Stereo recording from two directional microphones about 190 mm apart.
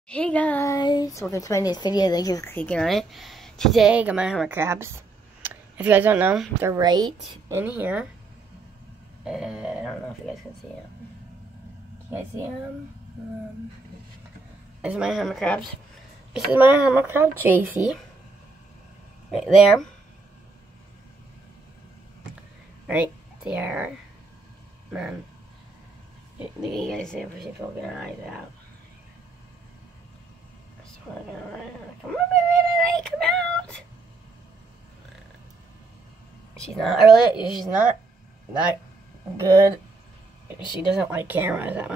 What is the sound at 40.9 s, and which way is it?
A woman's voice, 5° right (ahead or behind).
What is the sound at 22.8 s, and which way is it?
Speech, 5° right (ahead or behind).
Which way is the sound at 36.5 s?
Centre (ahead or behind).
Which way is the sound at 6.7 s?
20° right (ahead or behind).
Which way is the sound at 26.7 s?
5° left (ahead or behind).